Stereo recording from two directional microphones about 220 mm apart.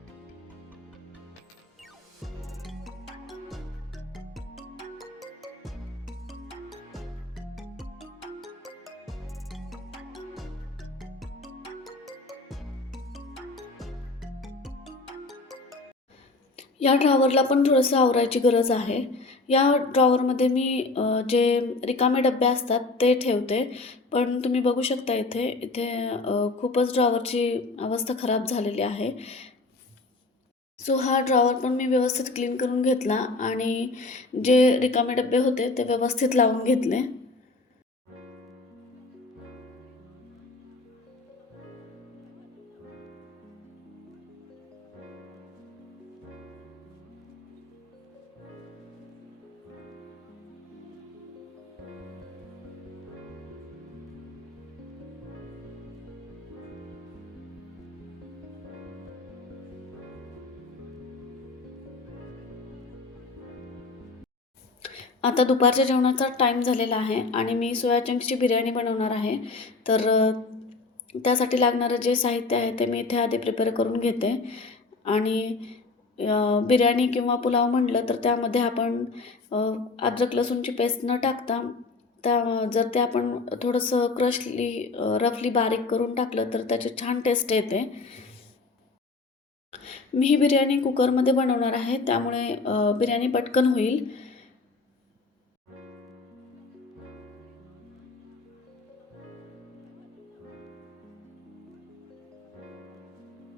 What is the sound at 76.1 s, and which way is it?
A woman's voice, 25° left (ahead or behind).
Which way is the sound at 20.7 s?
30° left (ahead or behind).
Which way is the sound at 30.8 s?
30° left (ahead or behind).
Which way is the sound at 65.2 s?
25° left (ahead or behind).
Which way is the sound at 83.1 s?
30° left (ahead or behind).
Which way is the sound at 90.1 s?
30° left (ahead or behind).